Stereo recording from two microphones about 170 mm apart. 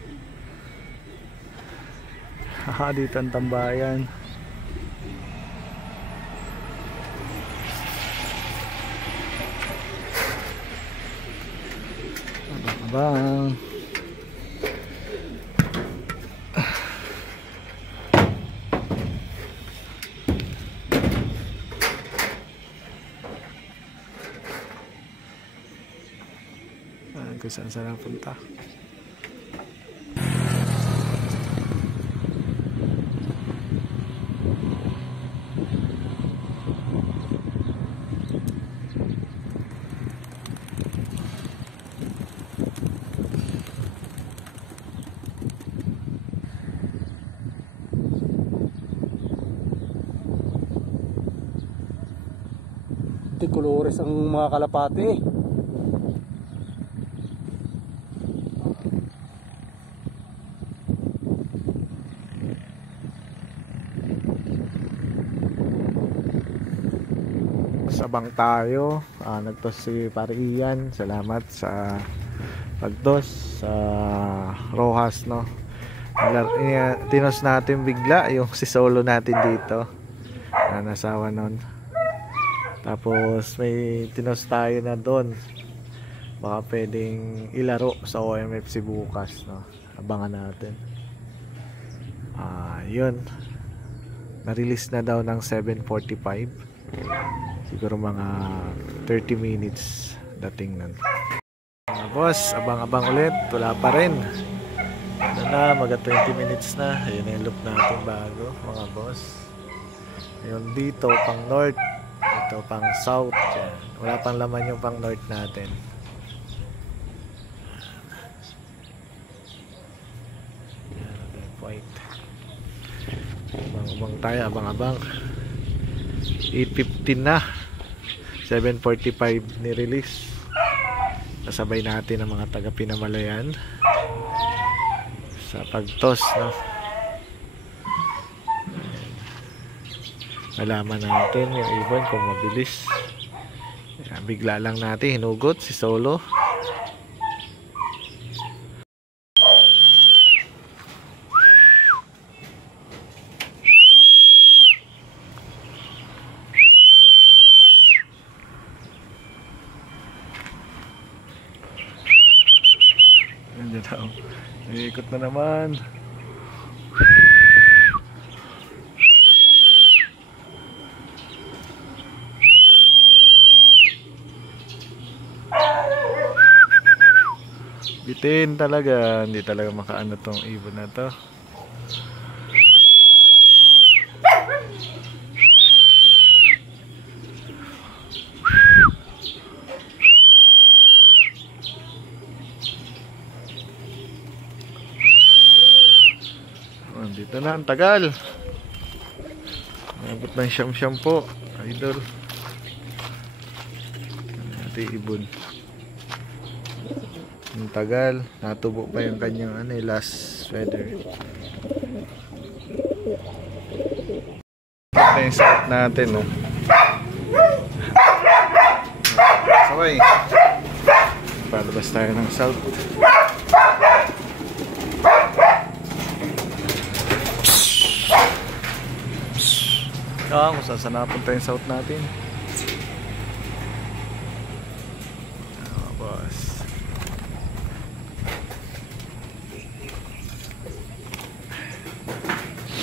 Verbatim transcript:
Haha, dito ang tambayan. Abang. Ah, kung saan saan punta. Kolores ang mga kalapati. Sabang tayo. Ah, nagtos si Pare Ian. Salamat sa pagtos sa Rojas, no. Tinos natin bigla yung si solo natin dito. Ah, nasawa nun. Tapos may tinos tayo na doon. Baka pwedeng ilaro sa O M F C bukas, no? Abangan natin. Ah, yun. Na-release na daw ng seven forty-five. Siguro mga thirty minutes dating nun. Mga boss, abang-abang ulit. Wala pa rin. Ano na, mga twenty minutes na. Ayun na yung loop natin bago, mga boss. Ayun dito, pang north. Ito pang south. Yan. Wala pang laman yung pang north natin. Yan, point. Abang-abang tayo, abang-abang. eight fifteen na. seven forty-five ni-release. Kasabay natin ang mga taga Pinamalayan sa pagtos, no? Malaman natin yung ibon kung mabilis. Yan, bigla lang natin hinugot si Solo. Yan daw. Iikot na naman. Bitin talaga, hindi talaga makaano tong ibon na to. Oh, dito na, ang tagal. Nabot ng siyam-siyam po, idol. Ito ibon. Ang tagal, natubo pa yung kanyang ano, last feather. Ito yung set natin, no? Sabay, palabas tayo ng south. Ah, kung saan saan napunta yung south natin.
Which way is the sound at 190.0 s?
15° left (ahead or behind).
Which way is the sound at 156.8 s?
40° left (ahead or behind).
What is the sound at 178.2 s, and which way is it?
Speech, 25° left (ahead or behind).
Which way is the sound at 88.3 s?
5° left (ahead or behind).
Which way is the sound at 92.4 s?
5° right (ahead or behind).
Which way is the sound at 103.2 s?
10° left (ahead or behind).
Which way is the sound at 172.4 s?
35° left (ahead or behind).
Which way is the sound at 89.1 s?
15° left (ahead or behind).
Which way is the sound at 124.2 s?
Centre (ahead or behind).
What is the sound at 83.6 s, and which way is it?
Speech, centre (ahead or behind).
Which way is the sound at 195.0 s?
5° left (ahead or behind).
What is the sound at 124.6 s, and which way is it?
Speech, 20° right (ahead or behind).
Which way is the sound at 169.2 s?
25° left (ahead or behind).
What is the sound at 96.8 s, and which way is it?
Speech, 15° left (ahead or behind).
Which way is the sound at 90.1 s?
30° left (ahead or behind).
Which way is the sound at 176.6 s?
15° left (ahead or behind).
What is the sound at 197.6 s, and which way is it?
Speech, 5° left (ahead or behind).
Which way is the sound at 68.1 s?
5° left (ahead or behind).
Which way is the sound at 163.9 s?
5° left (ahead or behind).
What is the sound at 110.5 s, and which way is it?
Speech, 15° right (ahead or behind).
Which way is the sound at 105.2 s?
55° left (ahead or behind).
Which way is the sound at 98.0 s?
5° right (ahead or behind).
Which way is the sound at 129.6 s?
20° left (ahead or behind).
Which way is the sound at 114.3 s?
20° right (ahead or behind).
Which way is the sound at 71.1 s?
5° left (ahead or behind).